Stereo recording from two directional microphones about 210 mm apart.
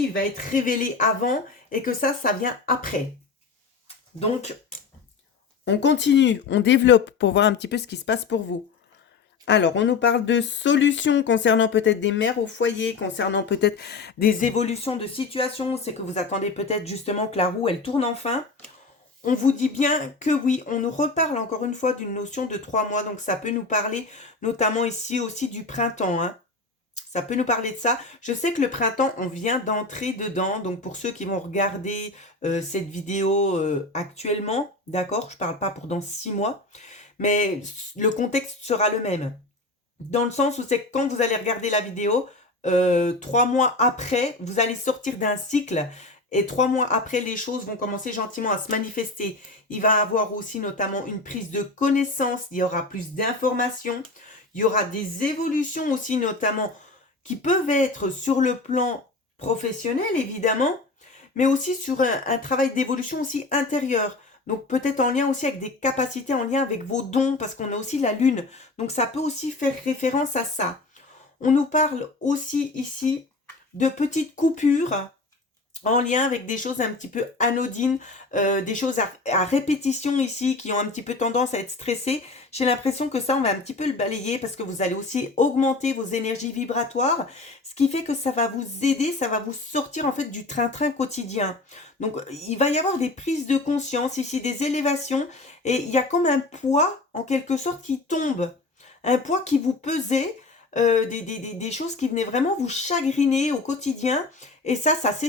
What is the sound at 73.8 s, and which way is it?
Speech, 35° left (ahead or behind).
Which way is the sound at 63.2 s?
35° left (ahead or behind).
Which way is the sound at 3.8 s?
30° left (ahead or behind).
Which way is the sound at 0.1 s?
40° left (ahead or behind).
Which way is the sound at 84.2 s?
35° left (ahead or behind).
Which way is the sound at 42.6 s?
35° left (ahead or behind).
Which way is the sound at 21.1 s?
35° left (ahead or behind).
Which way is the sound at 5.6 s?
60° left (ahead or behind).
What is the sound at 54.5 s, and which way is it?
Speech, 35° left (ahead or behind).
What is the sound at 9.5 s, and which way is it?
Speech, 55° left (ahead or behind).